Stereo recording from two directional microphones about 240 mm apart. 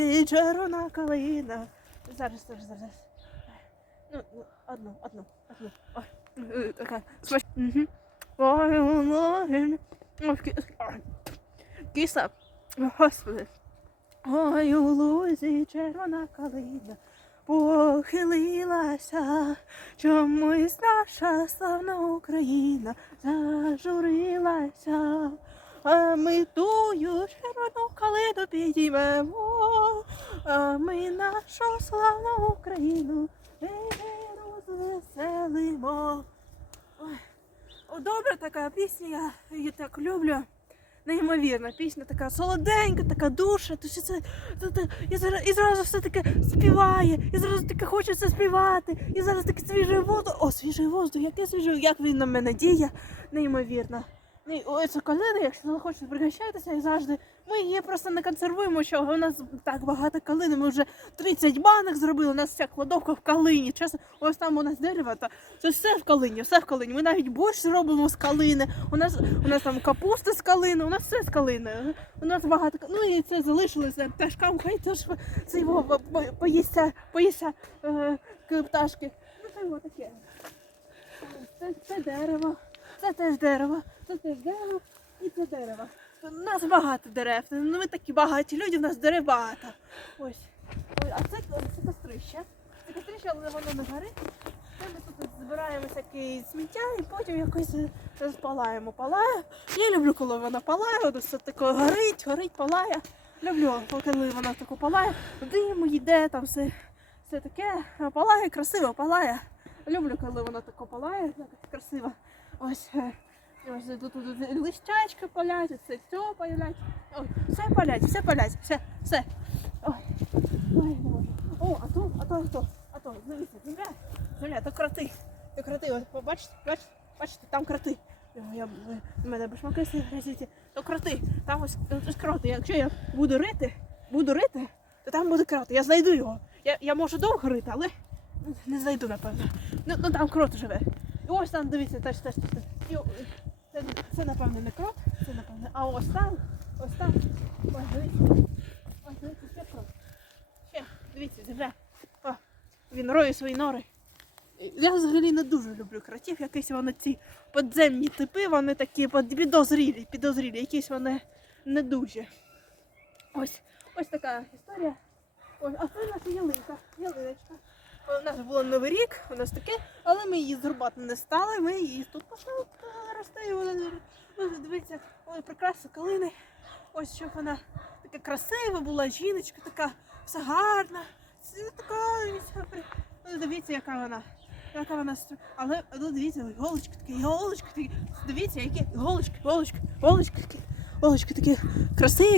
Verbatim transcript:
І червона калина. Зараз, зараз, зараз. Ну, ну, одну, одну, одну. Ой, така смачна. Угу. Ой, ой, киса. Господи. Ой, у лузі червона калина похилилася, чомусь наша славна Україна зажурилася. А ми тую червону калину підіймемо, а ми нашу славну Україну розвеселимо. Ой, о, добра така пісня, я її так люблю. Неймовірна пісня, така солоденька, така душа, то що це, це, це і, зараз, і зразу все таке співає, і зразу таке хочеться співати, і зараз такий свіжий воздух, о, свіжий воздух, який свіжий, як він на мене діє, неймовірно. Ось калина, якщо ви хочете пригощатися, і завжди, ми її просто не консервуємо, що у нас так багато калини, ми вже тридцять банок зробили, у нас вся кладовка в калині, чесно, ось там у нас дерево, то це все в калині, все в калині, ми навіть борщ робимо з калини, у нас, у нас там капуста з калини, у нас все з калини, у нас багато, ну і це залишилося пташкам, хай теж це його поїсться, поїсться е, пташки, ну це його таке, це, це дерево. Це теж дерево, це теж дерево і це дерево. У нас багато дерев, ну, ми такі багаті люди, у нас дерев багато. Ось. Ось. А це, це кострище. Це кострище, але воно не горить. Це ми тут збираємо всяке сміття і потім якось розпалаємо. Палає. Я люблю, коли вона палає, ось таке горить, горить, палає. Люблю, коли вона таку палає. Дим йде, там все, все таке. Палає, красиво палає. Люблю, коли вона тако палає, красиво. Ось, ось тут, тут, тут листячки палять, все цього палять. Ой, все палять, все палять, все, все. Ой, ой, боже. О, а то, а то, а то, а то, дивіться, земля, земля, то кроти, то кроти, ось, бачите, бачите, бачите, там кроти. Я, ви мене башмаки грязите, то кроти, там ось, ось кроти. Якщо я буду рити, буду рити, то там буде кроти, я знайду його. Я, я можу довго рити, але не знайду, напевно. Ну, ну там крот живе. І ось там, дивіться, теж, теж, теж. Це, це, напевно, не крот, це, напевно, а ось там, ось там, ось, дивіться, ось, дивіться, ще крот. Ще, дивіться, земля. О, він роє свої нори. Я взагалі не дуже люблю кротів, якісь вони ці підземні типи, вони такі підозрілі, підозрілі, якісь вони не дуже. Ось, ось така історія. Ось, а це наша ялинка, ялиночка. У нас був Новий рік, у нас таке, але ми її зрубати не стали, ми її тут пішли рости. Ось, дивіться, ой, прикраса калини. Ось, щоб вона така красива була, жіночка така, все гарна. Така, дивіться, яка вона. Яка вона, але ну, дивіться, голочки такі, голочки такі, дивіться, які голочки, голочки, голочки такі, голочки такі красиві.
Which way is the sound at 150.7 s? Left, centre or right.
Centre.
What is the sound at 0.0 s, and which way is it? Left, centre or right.
Female singing, centre.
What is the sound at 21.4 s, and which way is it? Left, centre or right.
Female singing, centre.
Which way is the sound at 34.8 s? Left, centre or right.
Centre.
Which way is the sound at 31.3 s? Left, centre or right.
Centre.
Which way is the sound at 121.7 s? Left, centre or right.
Centre.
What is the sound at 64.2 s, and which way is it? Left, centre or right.
Speech, centre.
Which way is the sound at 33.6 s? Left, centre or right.
Left.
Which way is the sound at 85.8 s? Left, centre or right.
Centre.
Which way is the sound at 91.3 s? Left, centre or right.
Centre.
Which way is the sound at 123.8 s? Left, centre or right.
Centre.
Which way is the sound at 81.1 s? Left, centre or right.
Centre.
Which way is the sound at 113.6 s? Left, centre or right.
Centre.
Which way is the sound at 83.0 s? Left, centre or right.
Centre.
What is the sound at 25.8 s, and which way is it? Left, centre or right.
Speech, centre.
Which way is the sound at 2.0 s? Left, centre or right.
Centre.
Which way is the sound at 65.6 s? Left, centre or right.
Right.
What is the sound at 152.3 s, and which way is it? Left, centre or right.
A woman's voice, centre.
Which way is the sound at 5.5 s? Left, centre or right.
Centre.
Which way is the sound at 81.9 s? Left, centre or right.
Centre.